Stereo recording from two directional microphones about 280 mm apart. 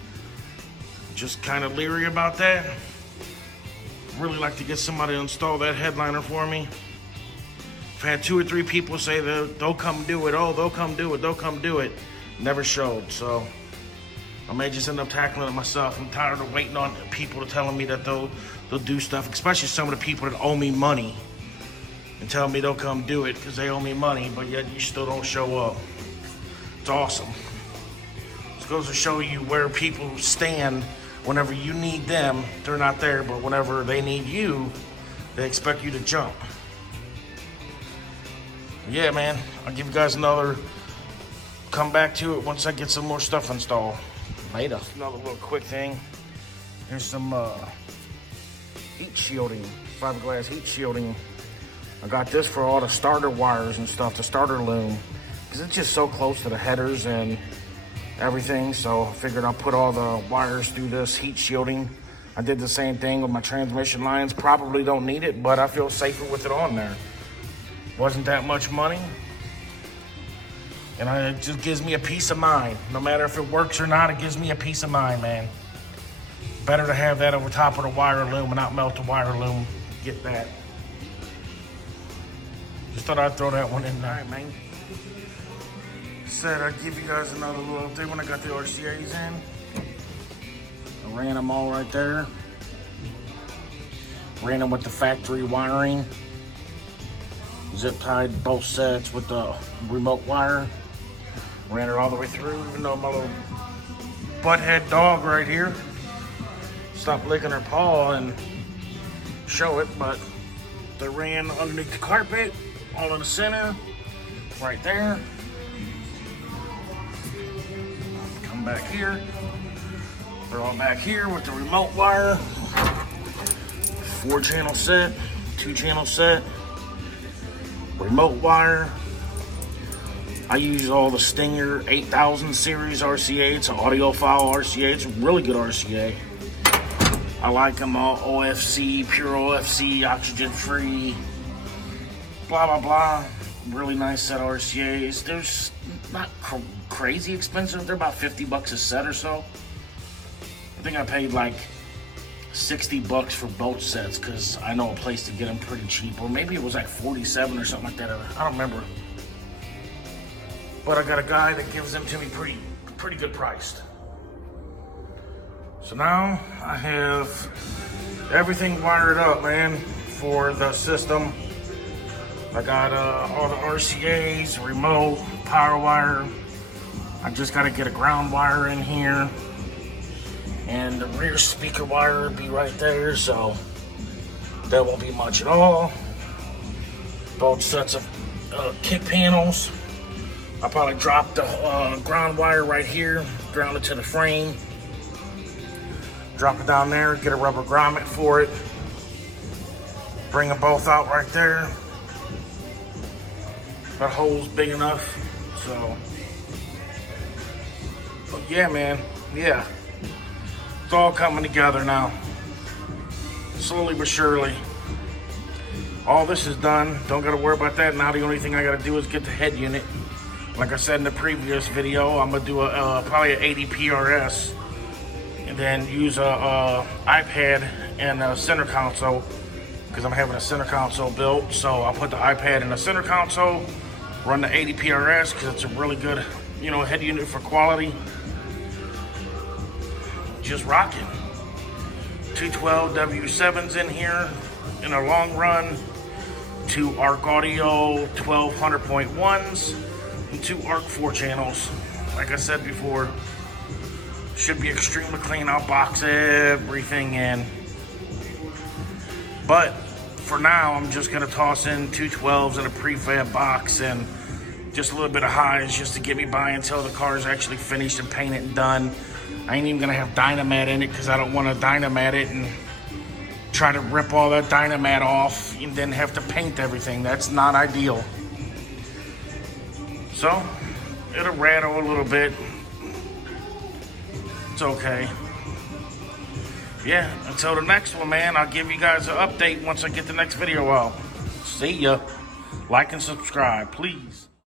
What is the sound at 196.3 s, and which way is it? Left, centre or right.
Speech, centre.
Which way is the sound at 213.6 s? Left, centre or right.
Centre.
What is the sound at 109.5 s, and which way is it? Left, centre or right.
Speech, centre.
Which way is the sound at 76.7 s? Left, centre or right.
Centre.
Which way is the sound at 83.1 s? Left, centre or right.
Centre.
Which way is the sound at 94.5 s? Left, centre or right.
Centre.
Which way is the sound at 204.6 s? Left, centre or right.
Centre.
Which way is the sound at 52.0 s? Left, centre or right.
Centre.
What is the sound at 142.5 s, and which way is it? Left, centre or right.
Speech, centre.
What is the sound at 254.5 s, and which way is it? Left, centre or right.
Speech, centre.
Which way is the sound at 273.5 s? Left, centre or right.
Centre.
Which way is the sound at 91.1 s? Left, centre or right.
Centre.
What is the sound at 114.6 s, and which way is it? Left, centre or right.
Speech, centre.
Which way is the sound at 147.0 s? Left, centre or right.
Centre.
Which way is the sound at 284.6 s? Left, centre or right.
Centre.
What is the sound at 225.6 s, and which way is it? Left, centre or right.
A man's voice, centre.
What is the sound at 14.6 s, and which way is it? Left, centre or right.
A man's voice, centre.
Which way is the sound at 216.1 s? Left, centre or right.
Centre.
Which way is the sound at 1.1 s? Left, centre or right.
Centre.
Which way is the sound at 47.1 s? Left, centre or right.
Centre.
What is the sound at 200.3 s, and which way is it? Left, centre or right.
Speech, centre.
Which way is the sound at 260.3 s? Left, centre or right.
Centre.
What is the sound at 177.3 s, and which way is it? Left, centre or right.
Speech, centre.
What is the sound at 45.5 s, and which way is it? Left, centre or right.
Speech, centre.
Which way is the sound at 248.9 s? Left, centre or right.
Right.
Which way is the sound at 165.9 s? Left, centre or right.
Centre.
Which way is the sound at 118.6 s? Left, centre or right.
Centre.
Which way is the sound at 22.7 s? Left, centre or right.
Centre.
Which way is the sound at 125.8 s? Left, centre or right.
Centre.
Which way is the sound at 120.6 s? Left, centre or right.
Centre.